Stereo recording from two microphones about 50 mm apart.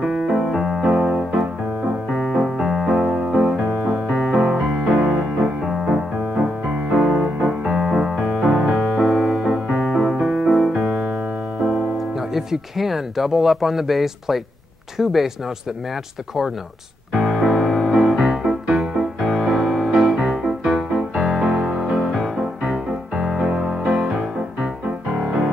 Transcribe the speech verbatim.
If you can, double up on the bass, play two bass notes that match the chord notes.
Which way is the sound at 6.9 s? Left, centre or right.
Centre.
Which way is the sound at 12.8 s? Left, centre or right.
Centre.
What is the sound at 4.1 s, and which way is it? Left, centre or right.
Piano, centre.